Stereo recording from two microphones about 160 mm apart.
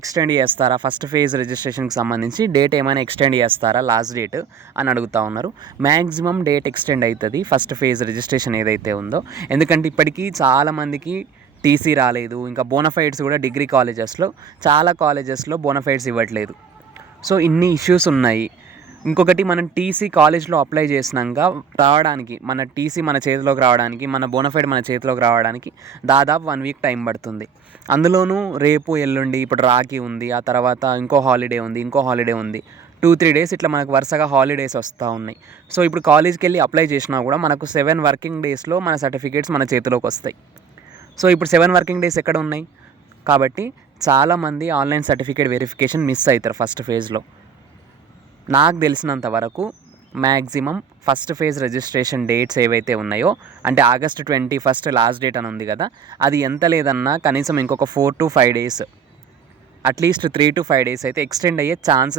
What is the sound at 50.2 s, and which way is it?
Speech, 25° right (ahead or behind).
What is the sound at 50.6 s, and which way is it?
Speech, 10° right (ahead or behind).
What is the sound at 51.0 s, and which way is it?
Speech, 25° right (ahead or behind).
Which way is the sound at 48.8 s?
25° right (ahead or behind).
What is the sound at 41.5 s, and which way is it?
Speech, 15° right (ahead or behind).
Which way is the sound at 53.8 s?
25° right (ahead or behind).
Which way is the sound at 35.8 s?
15° right (ahead or behind).